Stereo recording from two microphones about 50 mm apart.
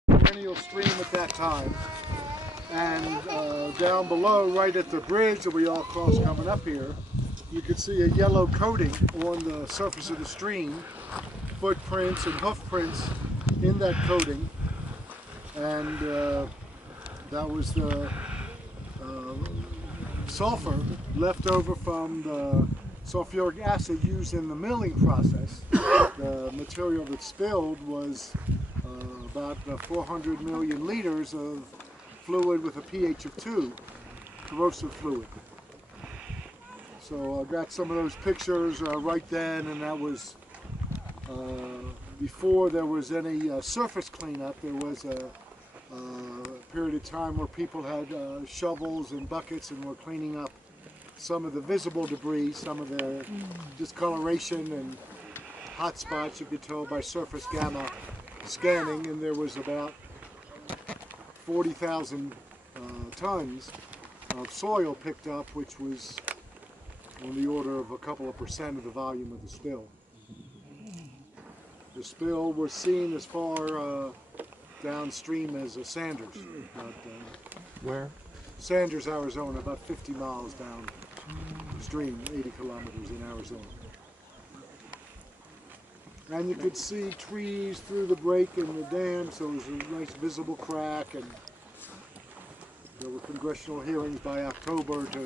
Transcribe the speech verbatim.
perennial stream at that time. And uh, down below, right at the bridge that we all crossed coming up here, you could see a yellow coating on the surface of the stream, footprints and hoof prints in that coating. And uh, that was the uh, sulfur left over from the sulfuric acid used in the milling process. The material that spilled was uh, about uh, four hundred million liters of fluid with a pH of two, corrosive fluid. So I got some of those pictures uh, right then, and that was uh, before there was any uh, surface cleanup. There was a, a period of time where people had uh, shovels and buckets and were cleaning up some of the visible debris, some of the discoloration and hot spots you could tell by surface gamma scanning, and there was about forty thousand uh, tons of soil picked up, which was on the order of a couple of percent of the volume of the spill. The spill was seen as far uh, downstream as uh, Sanders. About, uh, Where? Sanders, Arizona, about fifty miles downstream, eighty kilometers in Arizona. And you could see trees through the break in the dam, so it was a nice visible crack, and there were congressional hearings by October to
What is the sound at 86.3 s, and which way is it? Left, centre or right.
Speech, centre.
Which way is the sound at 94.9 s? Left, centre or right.
Right.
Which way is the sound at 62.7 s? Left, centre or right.
Right.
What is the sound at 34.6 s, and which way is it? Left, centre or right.
Speech, right.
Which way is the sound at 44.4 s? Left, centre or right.
Centre.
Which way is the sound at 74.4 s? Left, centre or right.
Right.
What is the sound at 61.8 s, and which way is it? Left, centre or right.
Speech, centre.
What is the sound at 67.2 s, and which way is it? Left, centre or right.
Speech, right.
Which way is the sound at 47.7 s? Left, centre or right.
Centre.